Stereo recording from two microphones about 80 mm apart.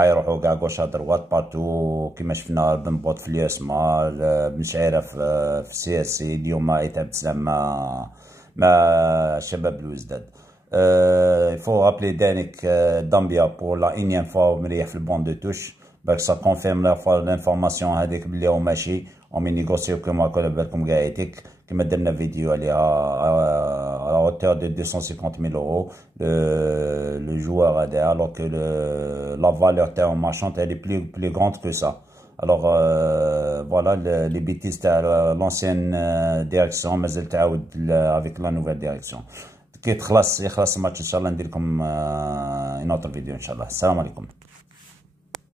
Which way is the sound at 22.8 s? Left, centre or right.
Right.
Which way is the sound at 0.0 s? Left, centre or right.
Right.